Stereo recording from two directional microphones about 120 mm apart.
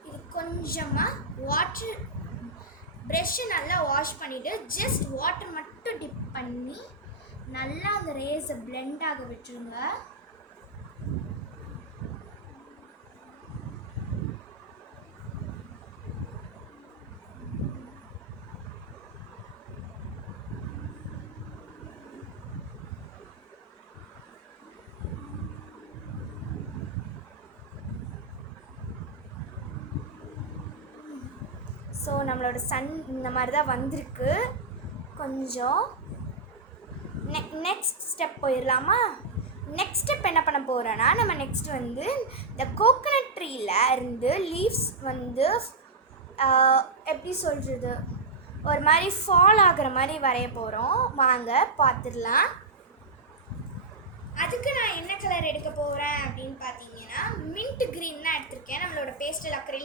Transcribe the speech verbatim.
இது கொஞ்சமாக வாட்டர் ப்ரெஷ்ஷை நல்லா வாஷ் பண்ணிவிட்டு ஜஸ்ட் வாட்டர் மட்டும் டிப் பண்ணி நல்லா அந்த ரேஸை பிளெண்ட் ஆக விட்டுருங்க. ஸோ நம்மளோட சன் இந்த மாதிரி தான் வந்திருக்கு. கொஞ்சம் நெ நெக்ஸ்ட் ஸ்டெப் போயிடலாமா? நெக்ஸ்ட் ஸ்டெப் என்ன பண்ண போகிறோன்னா, நம்ம நெக்ஸ்ட் வந்து இந்த கோகனட் ட்ரீயில் இருந்து லீவ்ஸ் வந்து எப்படி சொல்கிறது, ஒரு மாதிரி ஃபால் ஆகிற மாதிரி வரைய போகிறோம். வாங்க பார்த்துடலாம். அதுக்கு நான் என்ன கலர் எடுக்க போகிறேன் அப்படின்னு பார்த்தீங்கன்னா மின்ட் க்ரீன் தான் எடுத்திருக்கேன். நம்மளோட பேஸ்டல் அக்ரிலிக்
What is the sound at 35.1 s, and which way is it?
A woman's voice, 55° left (ahead or behind).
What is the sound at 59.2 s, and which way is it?
A woman's voice, 90° left.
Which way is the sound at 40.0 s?
55° left (ahead or behind).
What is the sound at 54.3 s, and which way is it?
A woman's voice, 90° left.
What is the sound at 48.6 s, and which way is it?
A woman's voice, 55° left (ahead or behind).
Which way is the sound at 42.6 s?
55° left (ahead or behind).